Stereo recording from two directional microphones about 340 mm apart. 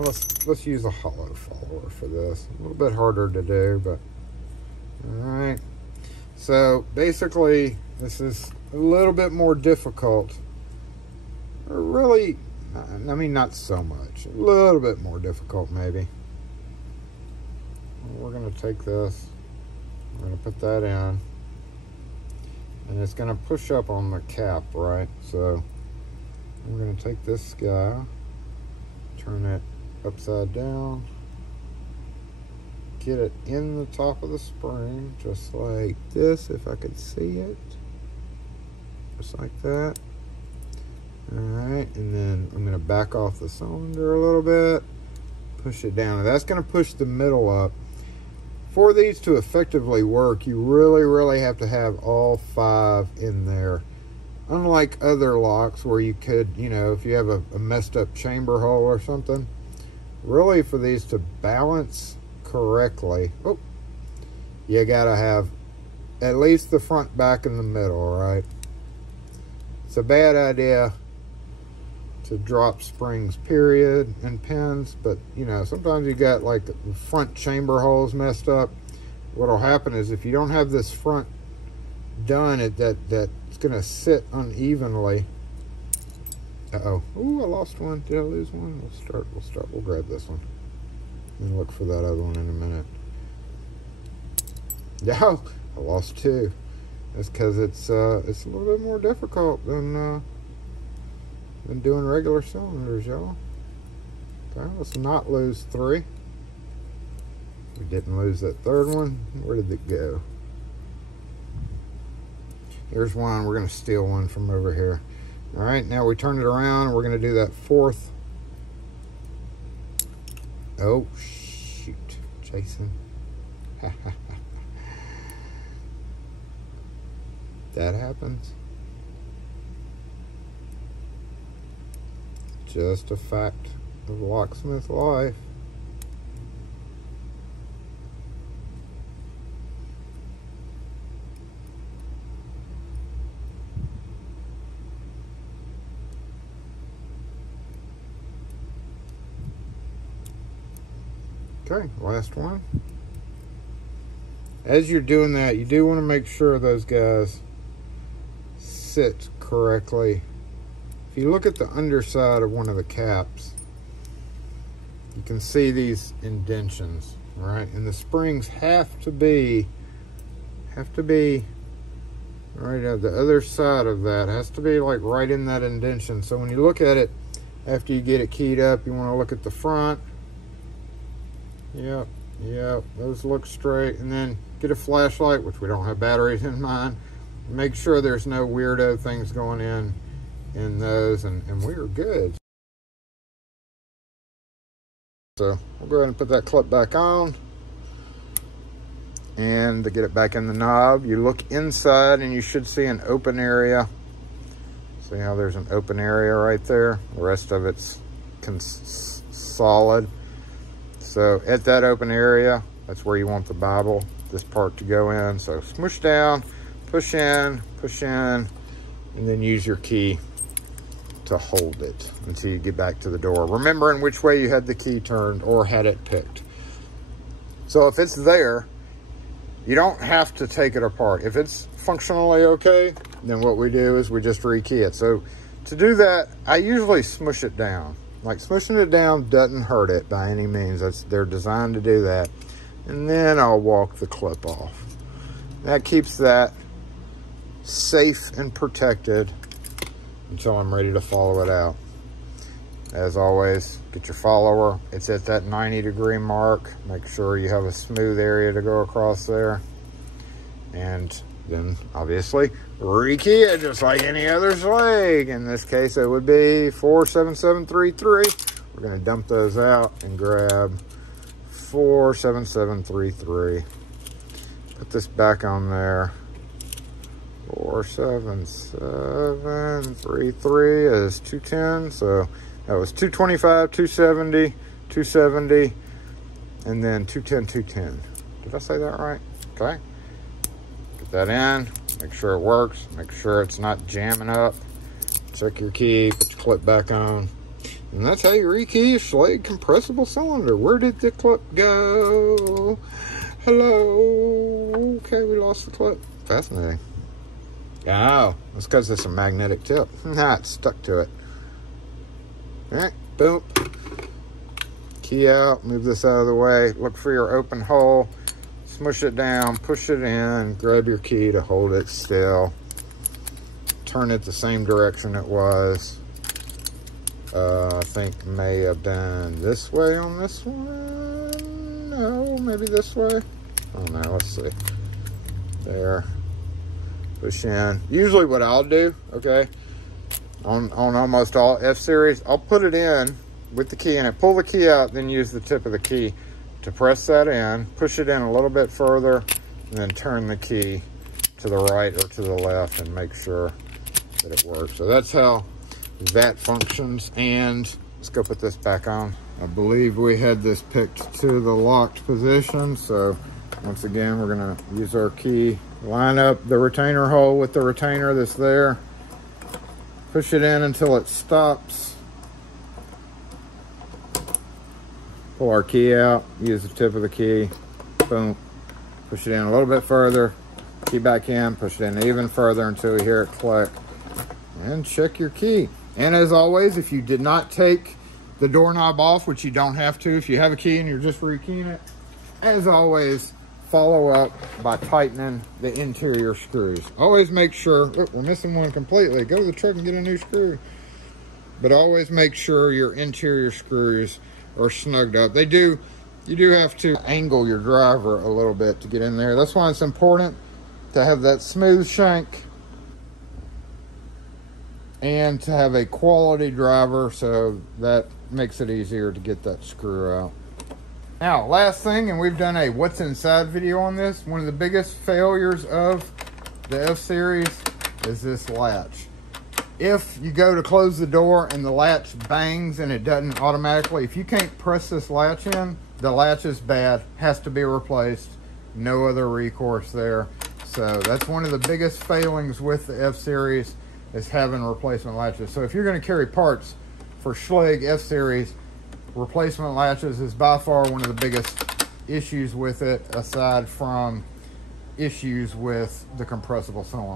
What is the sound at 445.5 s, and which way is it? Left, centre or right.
Speech, centre.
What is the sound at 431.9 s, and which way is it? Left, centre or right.
Speech, centre.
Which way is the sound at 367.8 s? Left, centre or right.
Centre.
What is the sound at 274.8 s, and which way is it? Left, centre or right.
Speech, centre.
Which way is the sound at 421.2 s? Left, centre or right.
Centre.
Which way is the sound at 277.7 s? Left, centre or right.
Centre.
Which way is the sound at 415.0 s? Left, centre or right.
Centre.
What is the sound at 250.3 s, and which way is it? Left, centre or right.
Speech, centre.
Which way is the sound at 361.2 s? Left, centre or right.
Right.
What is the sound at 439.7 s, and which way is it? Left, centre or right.
Speech, centre.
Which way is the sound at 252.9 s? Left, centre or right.
Centre.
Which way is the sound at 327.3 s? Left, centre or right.
Centre.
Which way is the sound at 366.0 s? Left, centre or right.
Left.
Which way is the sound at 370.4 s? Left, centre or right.
Centre.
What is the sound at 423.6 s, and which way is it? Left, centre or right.
Speech, centre.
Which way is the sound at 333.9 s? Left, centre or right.
Centre.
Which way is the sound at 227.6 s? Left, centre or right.
Centre.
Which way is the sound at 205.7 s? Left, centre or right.
Centre.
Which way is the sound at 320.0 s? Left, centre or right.
Centre.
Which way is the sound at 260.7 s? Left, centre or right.
Centre.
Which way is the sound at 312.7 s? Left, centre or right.
Centre.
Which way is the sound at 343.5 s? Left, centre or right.
Centre.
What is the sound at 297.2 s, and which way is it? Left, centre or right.
Speech, centre.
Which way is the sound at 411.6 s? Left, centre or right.
Centre.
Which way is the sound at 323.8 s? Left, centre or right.
Centre.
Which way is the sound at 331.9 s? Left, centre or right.
Centre.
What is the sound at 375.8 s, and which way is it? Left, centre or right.
Speech, centre.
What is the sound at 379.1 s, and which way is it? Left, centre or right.
Speech, centre.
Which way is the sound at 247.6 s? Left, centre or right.
Centre.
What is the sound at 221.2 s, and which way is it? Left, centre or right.
Speech, centre.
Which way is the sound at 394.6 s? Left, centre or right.
Centre.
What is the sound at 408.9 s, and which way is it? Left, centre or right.
Speech, centre.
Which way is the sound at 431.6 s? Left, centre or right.
Centre.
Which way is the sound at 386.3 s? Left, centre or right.
Centre.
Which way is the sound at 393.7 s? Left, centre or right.
Centre.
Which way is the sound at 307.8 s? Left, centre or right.
Centre.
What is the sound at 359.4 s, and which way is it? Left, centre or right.
Speech, right.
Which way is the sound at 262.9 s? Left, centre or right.
Centre.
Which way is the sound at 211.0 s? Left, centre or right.
Centre.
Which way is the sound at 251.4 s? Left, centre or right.
Centre.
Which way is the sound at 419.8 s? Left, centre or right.
Centre.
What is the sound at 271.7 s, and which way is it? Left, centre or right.
Speech, centre.